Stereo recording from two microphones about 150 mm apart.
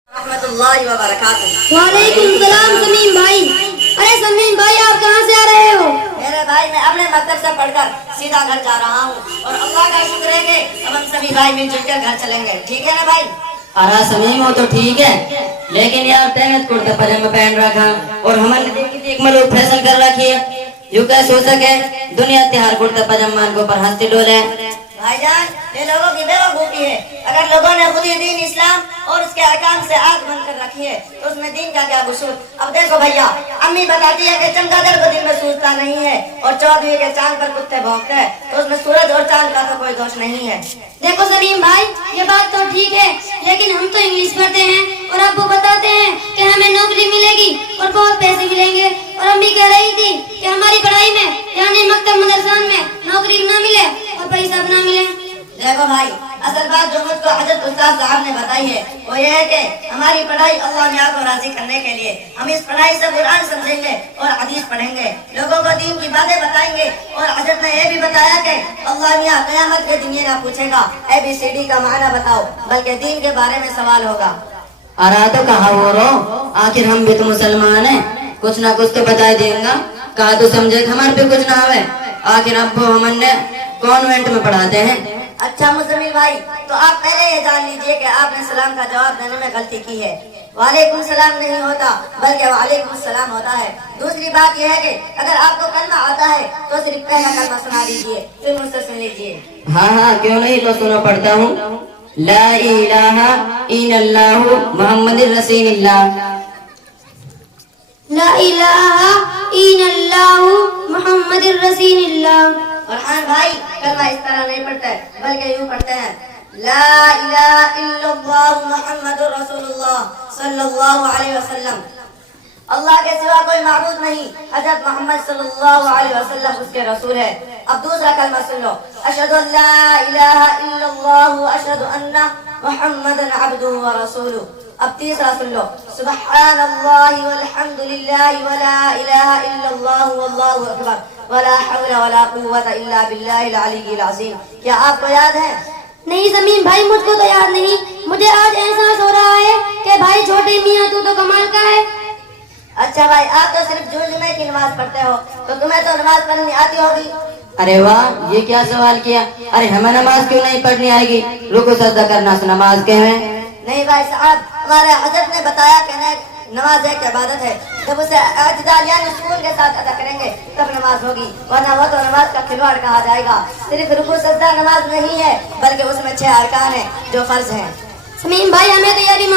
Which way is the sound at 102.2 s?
40° right (ahead or behind).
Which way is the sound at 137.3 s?
45° right (ahead or behind).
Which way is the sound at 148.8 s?
45° right (ahead or behind).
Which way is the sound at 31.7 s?
40° right (ahead or behind).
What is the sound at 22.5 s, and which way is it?
A woman's voice, 40° right (ahead or behind).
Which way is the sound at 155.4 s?
50° right (ahead or behind).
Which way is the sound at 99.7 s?
35° right (ahead or behind).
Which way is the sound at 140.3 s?
45° right (ahead or behind).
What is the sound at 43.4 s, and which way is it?
A woman's voice, 35° right (ahead or behind).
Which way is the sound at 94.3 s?
30° right (ahead or behind).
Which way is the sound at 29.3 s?
45° right (ahead or behind).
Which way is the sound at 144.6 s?
50° right (ahead or behind).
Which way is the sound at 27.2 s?
45° right (ahead or behind).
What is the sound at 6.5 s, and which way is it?
A man's voice, 35° right (ahead or behind).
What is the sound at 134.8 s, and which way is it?
A woman's voice, 40° right (ahead or behind).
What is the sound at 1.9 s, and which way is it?
Speech, 30° right (ahead or behind).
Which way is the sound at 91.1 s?
25° right (ahead or behind).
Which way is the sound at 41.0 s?
35° right (ahead or behind).